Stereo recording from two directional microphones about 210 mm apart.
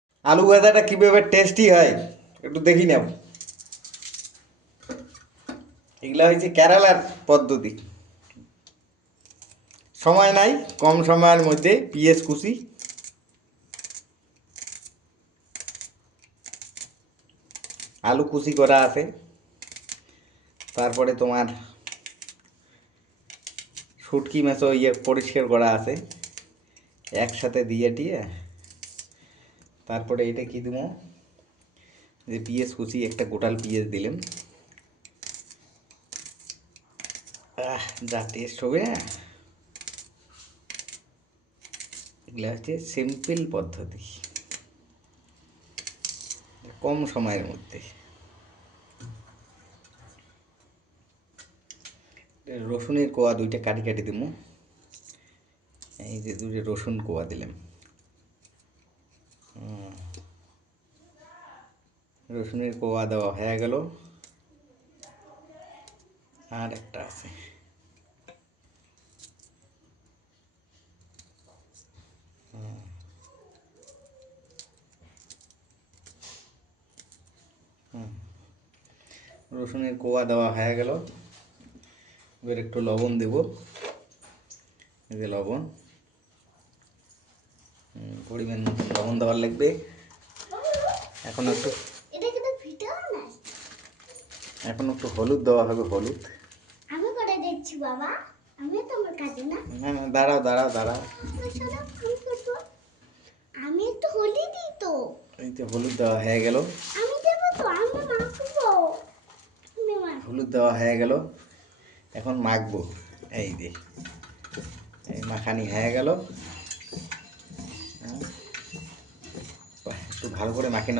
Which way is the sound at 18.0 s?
30° right (ahead or behind).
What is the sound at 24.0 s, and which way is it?
Speech, 30° right (ahead or behind).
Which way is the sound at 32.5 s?
30° right (ahead or behind).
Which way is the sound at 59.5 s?
35° right (ahead or behind).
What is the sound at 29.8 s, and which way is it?
Speech, 30° right (ahead or behind).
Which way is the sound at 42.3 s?
30° right (ahead or behind).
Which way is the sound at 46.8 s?
30° right (ahead or behind).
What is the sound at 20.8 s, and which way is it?
Speech, 25° right (ahead or behind).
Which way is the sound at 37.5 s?
30° right (ahead or behind).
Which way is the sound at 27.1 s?
30° right (ahead or behind).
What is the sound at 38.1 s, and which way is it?
Speech, 30° right (ahead or behind).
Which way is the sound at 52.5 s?
40° right (ahead or behind).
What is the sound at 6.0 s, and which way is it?
A man's voice, 35° right (ahead or behind).